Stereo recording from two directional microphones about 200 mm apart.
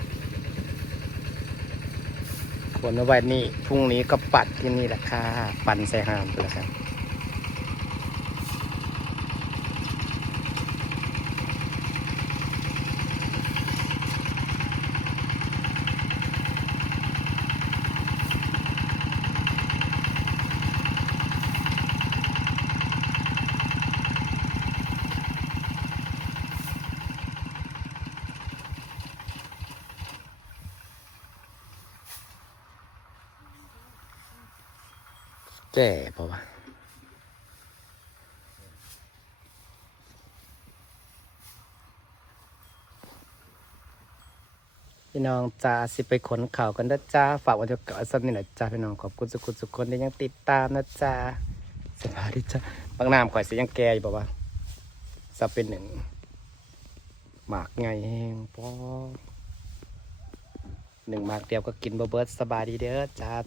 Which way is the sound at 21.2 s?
35° left (ahead or behind).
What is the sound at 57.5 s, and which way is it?
Speech, 5° right (ahead or behind).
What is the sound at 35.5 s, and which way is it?
Speech, 20° left (ahead or behind).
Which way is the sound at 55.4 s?
Centre (ahead or behind).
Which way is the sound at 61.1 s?
5° right (ahead or behind).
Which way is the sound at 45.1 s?
Centre (ahead or behind).